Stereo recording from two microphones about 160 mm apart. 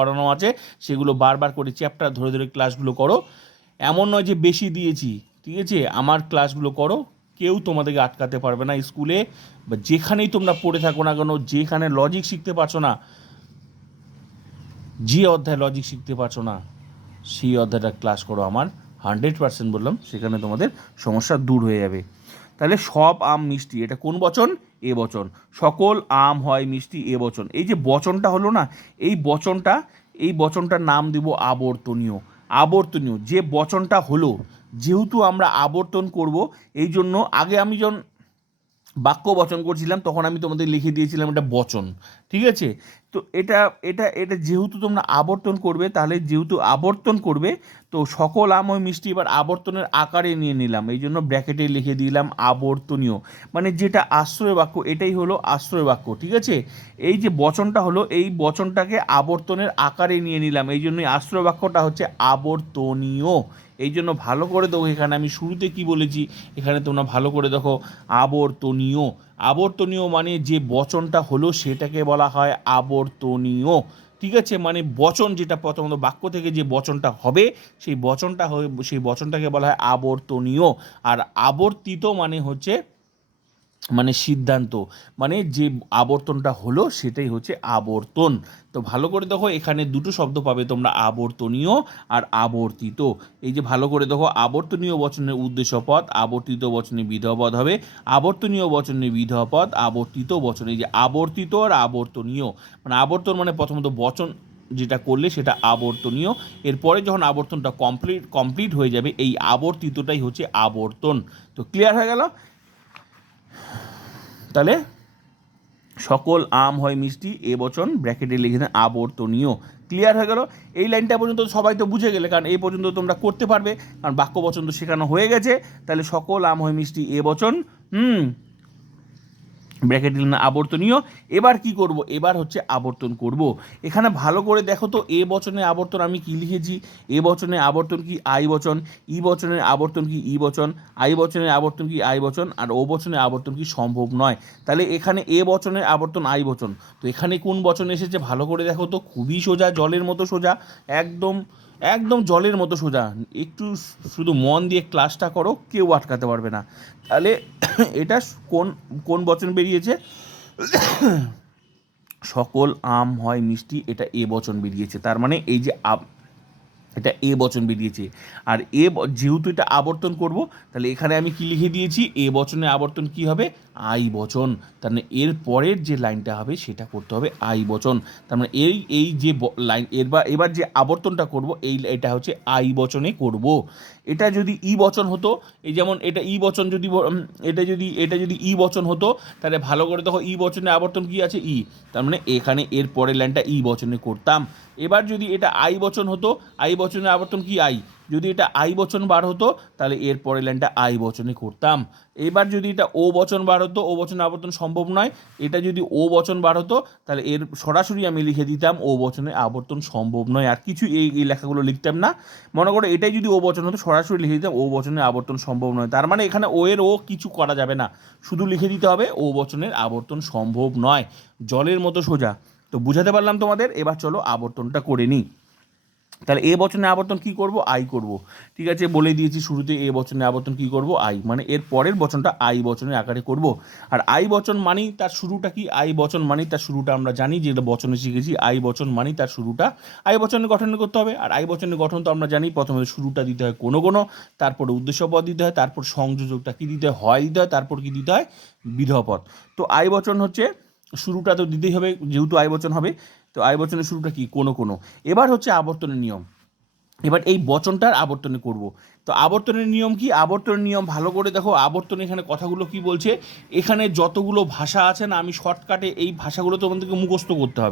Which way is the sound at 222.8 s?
50° right (ahead or behind).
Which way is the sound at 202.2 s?
25° right (ahead or behind).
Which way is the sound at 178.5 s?
30° right (ahead or behind).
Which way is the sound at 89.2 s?
40° right (ahead or behind).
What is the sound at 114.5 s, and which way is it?
Speech, 30° right (ahead or behind).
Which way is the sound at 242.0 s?
35° right (ahead or behind).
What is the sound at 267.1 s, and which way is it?
Speech, 55° right (ahead or behind).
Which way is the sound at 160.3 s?
60° right (ahead or behind).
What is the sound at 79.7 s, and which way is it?
Speech, 25° right (ahead or behind).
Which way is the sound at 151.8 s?
35° right (ahead or behind).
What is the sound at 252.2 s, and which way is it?
Speech, 20° right (ahead or behind).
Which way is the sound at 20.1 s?
20° right (ahead or behind).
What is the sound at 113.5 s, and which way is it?
Snort, 25° right (ahead or behind).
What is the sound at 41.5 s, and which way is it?
Speech, 40° right (ahead or behind).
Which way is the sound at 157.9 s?
30° right (ahead or behind).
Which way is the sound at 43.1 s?
20° right (ahead or behind).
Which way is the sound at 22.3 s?
15° right (ahead or behind).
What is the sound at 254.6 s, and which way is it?
Speech, 20° right (ahead or behind).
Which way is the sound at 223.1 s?
45° right (ahead or behind).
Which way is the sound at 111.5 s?
30° right (ahead or behind).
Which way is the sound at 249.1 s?
20° right (ahead or behind).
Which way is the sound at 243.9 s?
30° right (ahead or behind).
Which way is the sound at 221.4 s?
45° right (ahead or behind).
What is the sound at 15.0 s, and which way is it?
A man's voice, 35° right (ahead or behind).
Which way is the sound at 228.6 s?
10° right (ahead or behind).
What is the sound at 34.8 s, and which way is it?
Speech, 25° right (ahead or behind).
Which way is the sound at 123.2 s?
35° right (ahead or behind).